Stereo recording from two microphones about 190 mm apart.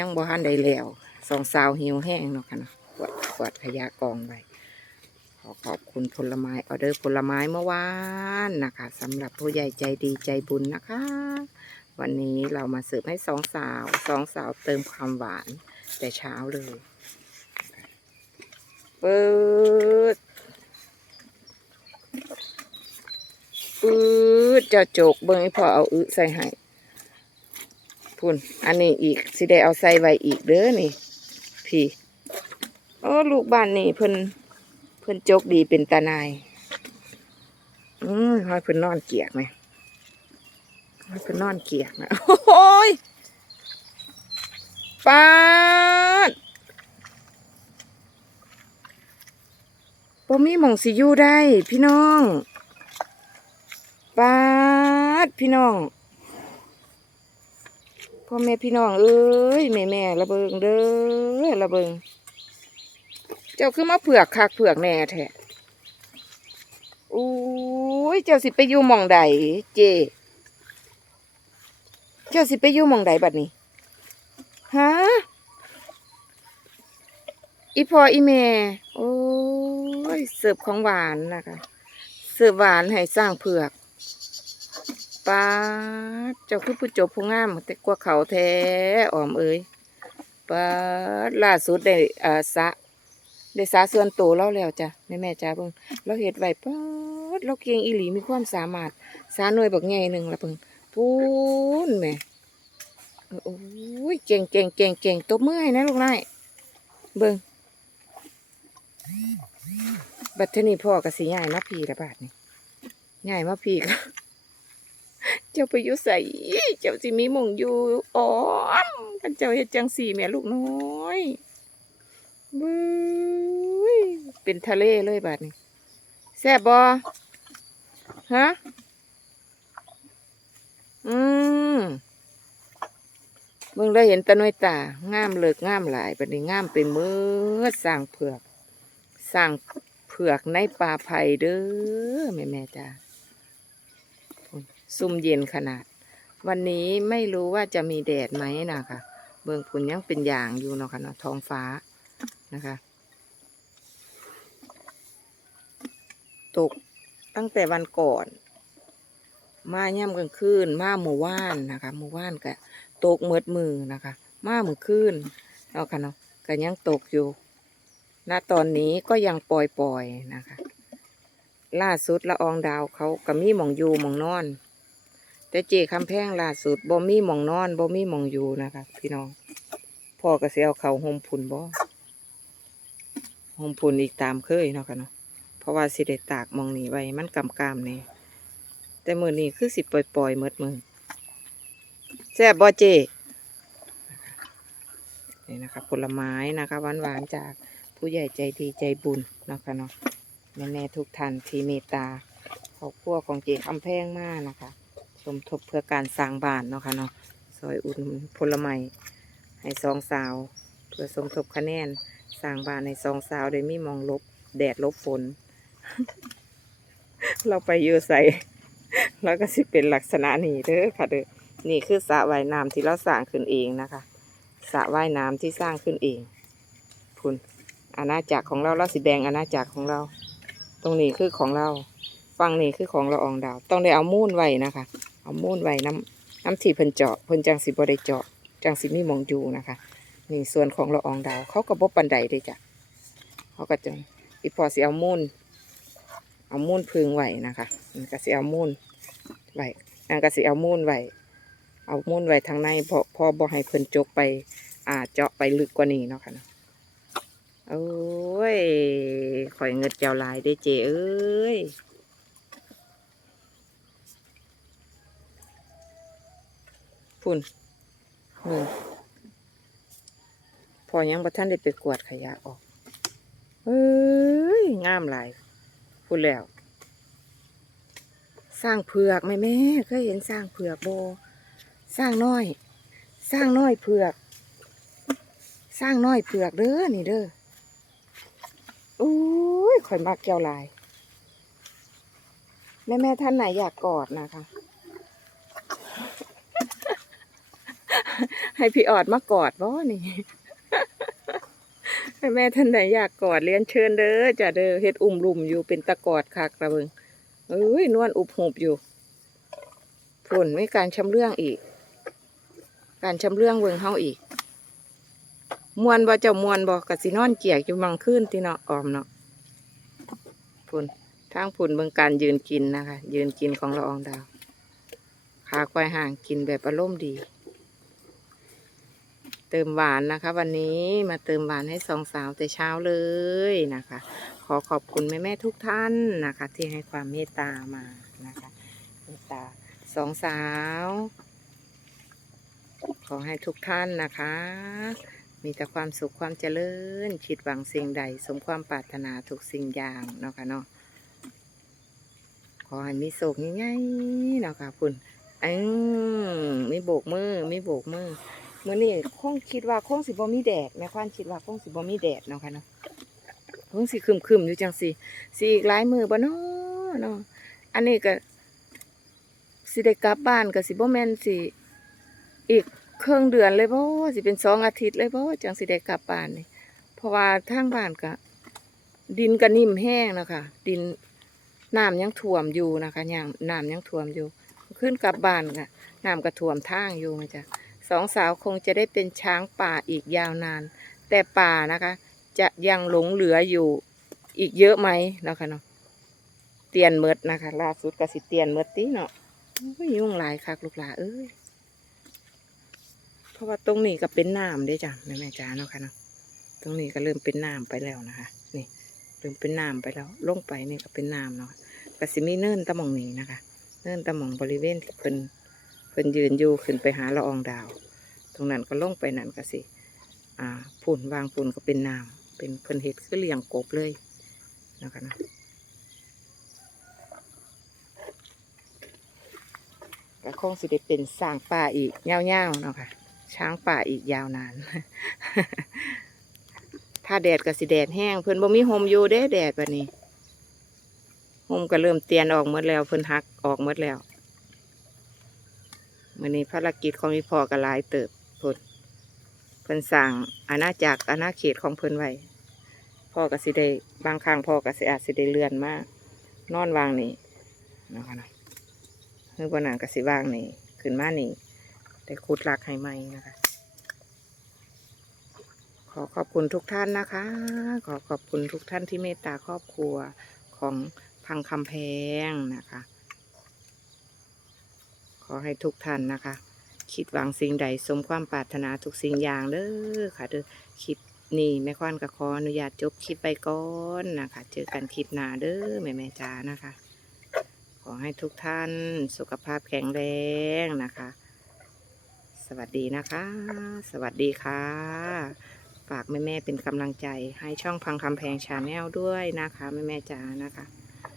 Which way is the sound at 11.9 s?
10° left (ahead or behind).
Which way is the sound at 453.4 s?
20° left (ahead or behind).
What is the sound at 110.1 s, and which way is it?
Speech, 10° left (ahead or behind).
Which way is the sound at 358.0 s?
Centre (ahead or behind).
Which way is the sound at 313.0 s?
Centre (ahead or behind).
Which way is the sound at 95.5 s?
5° left (ahead or behind).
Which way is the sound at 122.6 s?
10° left (ahead or behind).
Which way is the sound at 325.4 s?
5° right (ahead or behind).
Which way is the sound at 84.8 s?
5° left (ahead or behind).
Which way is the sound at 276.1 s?
20° left (ahead or behind).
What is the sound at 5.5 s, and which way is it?
Speech, 10° left (ahead or behind).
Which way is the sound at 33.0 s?
Centre (ahead or behind).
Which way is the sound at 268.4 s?
25° right (ahead or behind).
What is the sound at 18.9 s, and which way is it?
Speech, 10° left (ahead or behind).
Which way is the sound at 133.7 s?
10° left (ahead or behind).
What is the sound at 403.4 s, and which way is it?
Speech, 20° left (ahead or behind).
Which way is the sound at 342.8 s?
10° left (ahead or behind).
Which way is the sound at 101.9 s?
10° left (ahead or behind).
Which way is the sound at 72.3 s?
10° left (ahead or behind).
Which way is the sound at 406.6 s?
15° left (ahead or behind).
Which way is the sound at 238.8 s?
15° left (ahead or behind).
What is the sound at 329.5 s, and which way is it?
Speech, 5° right (ahead or behind).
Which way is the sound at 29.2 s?
5° left (ahead or behind).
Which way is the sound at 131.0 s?
10° left (ahead or behind).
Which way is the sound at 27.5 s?
30° right (ahead or behind).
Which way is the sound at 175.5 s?
5° left (ahead or behind).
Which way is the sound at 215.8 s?
Centre (ahead or behind).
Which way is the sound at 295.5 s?
15° left (ahead or behind).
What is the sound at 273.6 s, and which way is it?
Cat, 20° left (ahead or behind).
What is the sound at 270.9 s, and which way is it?
Speech, 20° left (ahead or behind).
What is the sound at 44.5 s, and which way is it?
Speech, 5° left (ahead or behind).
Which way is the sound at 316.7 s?
5° right (ahead or behind).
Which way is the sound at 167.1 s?
10° left (ahead or behind).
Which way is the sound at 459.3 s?
5° left (ahead or behind).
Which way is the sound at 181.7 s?
10° right (ahead or behind).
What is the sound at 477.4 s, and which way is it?
Speech, centre (ahead or behind).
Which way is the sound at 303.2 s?
Centre (ahead or behind).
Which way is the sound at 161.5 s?
5° left (ahead or behind).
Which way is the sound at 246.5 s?
25° left (ahead or behind).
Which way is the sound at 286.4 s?
15° left (ahead or behind).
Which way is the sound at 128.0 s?
15° left (ahead or behind).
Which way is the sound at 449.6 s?
Centre (ahead or behind).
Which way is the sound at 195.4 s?
5° right (ahead or behind).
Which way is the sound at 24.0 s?
15° left (ahead or behind).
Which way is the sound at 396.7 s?
15° left (ahead or behind).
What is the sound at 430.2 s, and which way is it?
Speech, 20° left (ahead or behind).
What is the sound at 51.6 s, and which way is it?
Speech, 15° left (ahead or behind).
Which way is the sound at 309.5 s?
10° left (ahead or behind).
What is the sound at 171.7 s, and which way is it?
Speech, 10° left (ahead or behind).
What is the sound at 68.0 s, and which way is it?
Speech, centre (ahead or behind).